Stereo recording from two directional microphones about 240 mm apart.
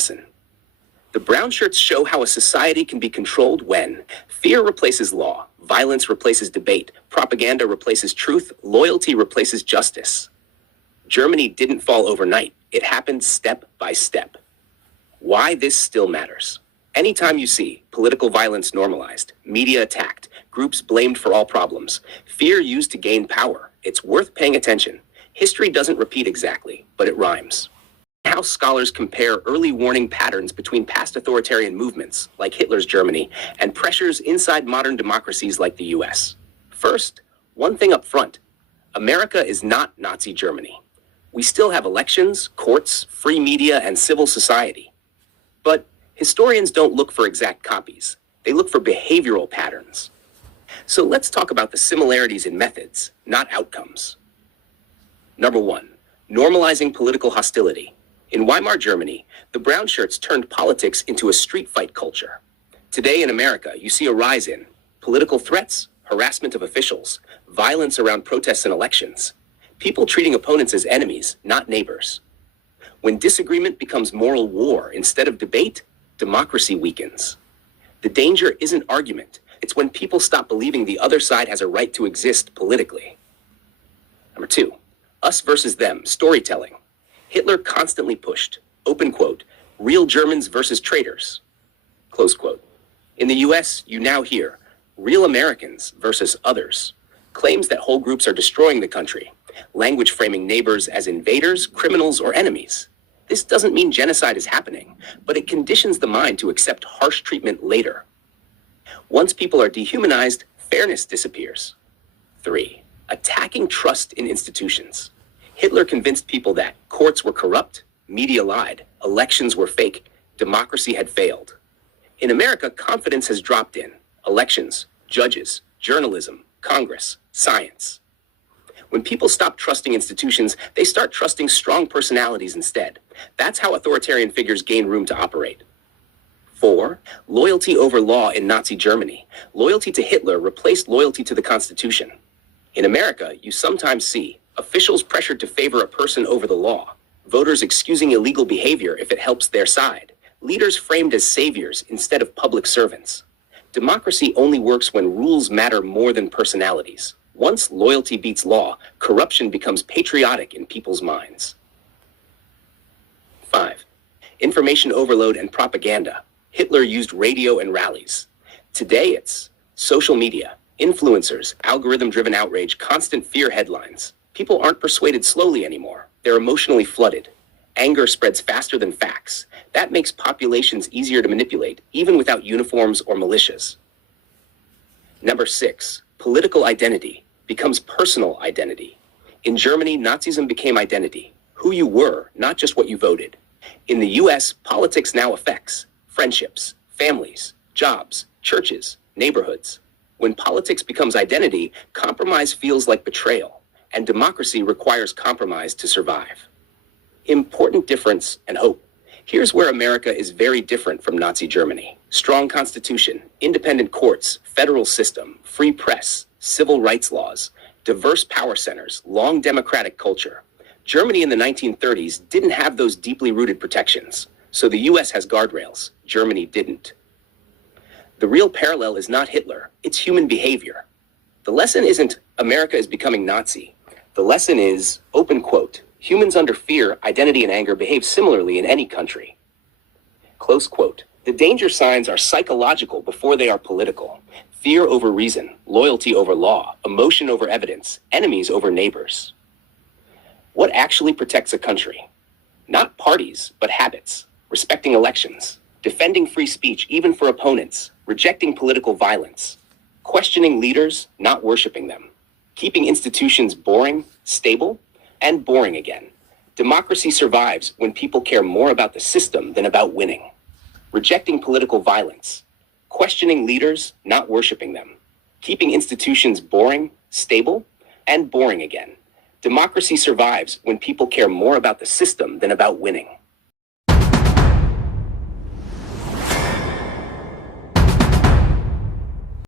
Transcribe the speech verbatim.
The brown shirts show how a society can be controlled when fear replaces law, violence replaces debate, propaganda replaces truth, loyalty replaces justice. Germany didn't fall overnight. It happened step by step. Why this still matters. Anytime you see political violence normalized, media attacked, groups blamed for all problems, fear used to gain power, it's worth paying attention. History doesn't repeat exactly, but it rhymes. How scholars compare early warning patterns between past authoritarian movements, like Hitler's Germany, and pressures inside modern democracies like the U S. First, one thing up front. America is not Nazi Germany. We still have elections, courts, free media, and civil society. But historians don't look for exact copies. They look for behavioral patterns. So let's talk about the similarities in methods, not outcomes. Number one, normalizing political hostility. In Weimar Germany, the brown shirts turned politics into a street fight culture. Today in America, you see a rise in political threats, harassment of officials, violence around protests and elections, people treating opponents as enemies, not neighbors. When disagreement becomes moral war instead of debate, democracy weakens. The danger isn't argument. It's when people stop believing the other side has a right to exist politically. Number two, us versus them, storytelling. Hitler constantly pushed, open quote, real Germans versus traitors, close quote. In the U S, you now hear real Americans versus others, claims that whole groups are destroying the country, language framing neighbors as invaders, criminals, or enemies. This doesn't mean genocide is happening, but it conditions the mind to accept harsh treatment later. Once people are dehumanized, fairness disappears. Three, attacking trust in institutions. Hitler convinced people that courts were corrupt, media lied, elections were fake, democracy had failed. In America, confidence has dropped in elections, judges, journalism, Congress, science. When people stop trusting institutions, they start trusting strong personalities instead. That's how authoritarian figures gain room to operate. Four, loyalty over law in Nazi Germany. Loyalty to Hitler replaced loyalty to the Constitution. In America, you sometimes see officials pressured to favor a person over the law, voters excusing illegal behavior if it helps their side, leaders framed as saviors instead of public servants. Democracy only works when rules matter more than personalities. Once loyalty beats law, corruption becomes patriotic in people's minds. Five, information overload and propaganda. Hitler used radio and rallies. Today it's social media, influencers, algorithm-driven outrage, constant fear headlines. People aren't persuaded slowly anymore. They're emotionally flooded. Anger spreads faster than facts. That makes populations easier to manipulate, even without uniforms or militias. Number six, political identity becomes personal identity. In Germany, Nazism became identity. Who you were, not just what you voted. In the U S, politics now affects friendships, families, jobs, churches, neighborhoods. When politics becomes identity, compromise feels like betrayal. And democracy requires compromise to survive. Important difference and hope. Here's where America is very different from Nazi Germany. Strong constitution, independent courts, federal system, free press, civil rights laws, diverse power centers, long democratic culture. Germany in the nineteen thirties didn't have those deeply rooted protections, so the U S has guardrails. Germany didn't. The real parallel is not Hitler, it's human behavior. The lesson isn't America is becoming Nazi. The lesson is, open quote, humans under fear, identity, and anger behave similarly in any country. Close quote. The danger signs are psychological before they are political. Fear over reason, loyalty over law, emotion over evidence, enemies over neighbors. What actually protects a country? Not parties, but habits. Respecting elections, defending free speech even for opponents, rejecting political violence, questioning leaders, not worshiping them, keeping institutions boring, stable, and boring again. Democracy survives when people care more about the system than about winning. Rejecting political violence, questioning leaders, not worshiping them, keeping institutions boring, stable, and boring again. Democracy survives when people care more about the system than about winning.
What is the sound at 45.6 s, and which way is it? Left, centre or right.
Speech, right.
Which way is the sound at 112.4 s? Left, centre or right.
Right.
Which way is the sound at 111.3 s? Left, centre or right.
Right.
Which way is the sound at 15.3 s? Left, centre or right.
Right.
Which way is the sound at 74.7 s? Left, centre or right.
Right.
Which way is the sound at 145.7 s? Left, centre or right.
Right.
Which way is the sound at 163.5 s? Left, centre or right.
Right.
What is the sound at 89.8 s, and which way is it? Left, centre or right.
A man's voice, right.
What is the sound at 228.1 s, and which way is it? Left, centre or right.
Speech, right.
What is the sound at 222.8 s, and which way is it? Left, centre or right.
Speech, right.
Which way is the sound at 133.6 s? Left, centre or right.
Right.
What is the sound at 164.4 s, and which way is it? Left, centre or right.
Speech, right.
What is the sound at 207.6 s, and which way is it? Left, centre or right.
Speech, right.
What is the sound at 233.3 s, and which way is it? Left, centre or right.
Speech, right.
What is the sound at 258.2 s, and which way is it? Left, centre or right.
Speech, centre.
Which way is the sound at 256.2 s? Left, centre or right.
Right.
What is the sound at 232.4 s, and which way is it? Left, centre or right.
Speech, right.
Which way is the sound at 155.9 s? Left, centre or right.
Right.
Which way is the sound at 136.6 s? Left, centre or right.
Right.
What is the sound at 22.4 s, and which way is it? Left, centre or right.
Speech, right.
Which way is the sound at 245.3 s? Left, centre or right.
Right.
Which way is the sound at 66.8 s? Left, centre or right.
Right.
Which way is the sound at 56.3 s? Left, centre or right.
Right.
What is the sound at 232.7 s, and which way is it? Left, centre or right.
Speech, right.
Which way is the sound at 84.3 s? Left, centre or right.
Right.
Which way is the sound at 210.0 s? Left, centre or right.
Right.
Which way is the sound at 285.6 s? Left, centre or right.
Centre.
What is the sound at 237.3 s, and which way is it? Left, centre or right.
Speech, right.